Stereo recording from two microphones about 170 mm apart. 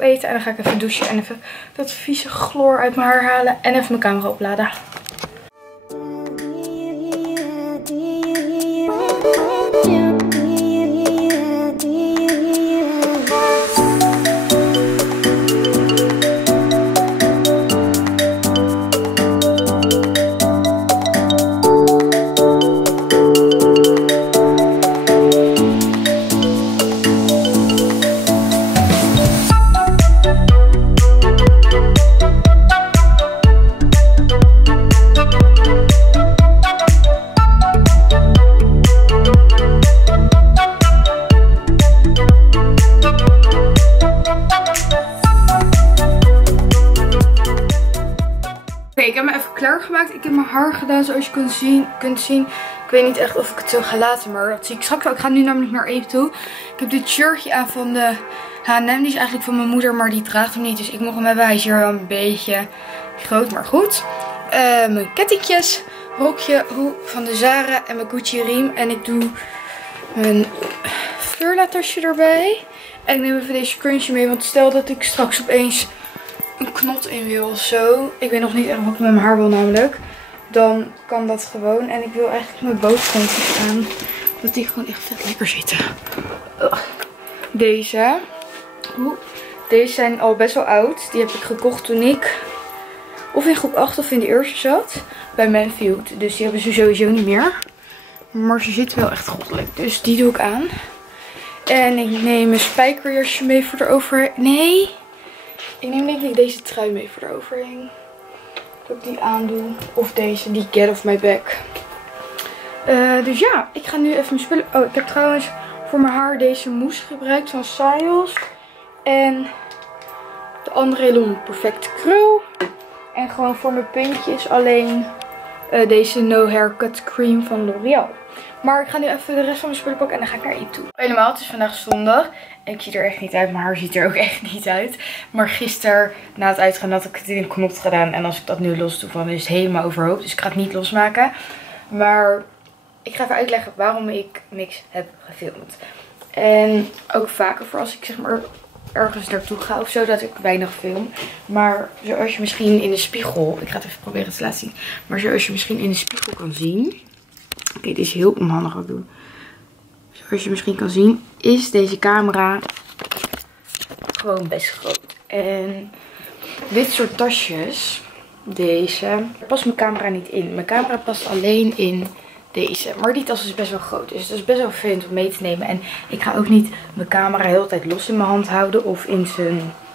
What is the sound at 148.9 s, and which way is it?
Speech, 35° right (ahead or behind).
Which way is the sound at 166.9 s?
5° left (ahead or behind).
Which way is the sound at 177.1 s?
35° right (ahead or behind).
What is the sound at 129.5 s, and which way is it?
A woman's voice, 30° right (ahead or behind).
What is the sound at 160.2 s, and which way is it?
Speech, centre (ahead or behind).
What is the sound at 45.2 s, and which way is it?
Music, centre (ahead or behind).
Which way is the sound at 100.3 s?
Centre (ahead or behind).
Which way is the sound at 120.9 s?
30° right (ahead or behind).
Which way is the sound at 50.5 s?
5° left (ahead or behind).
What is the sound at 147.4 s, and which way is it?
Speech, 10° left (ahead or behind).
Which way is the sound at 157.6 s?
10° left (ahead or behind).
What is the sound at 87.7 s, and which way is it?
Speech, 5° left (ahead or behind).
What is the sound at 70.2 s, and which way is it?
Speech, 5° right (ahead or behind).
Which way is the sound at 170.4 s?
10° left (ahead or behind).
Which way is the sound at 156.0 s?
15° right (ahead or behind).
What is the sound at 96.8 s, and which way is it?
Speech, 10° left (ahead or behind).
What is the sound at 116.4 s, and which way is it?
Speech, 5° left (ahead or behind).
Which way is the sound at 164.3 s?
5° right (ahead or behind).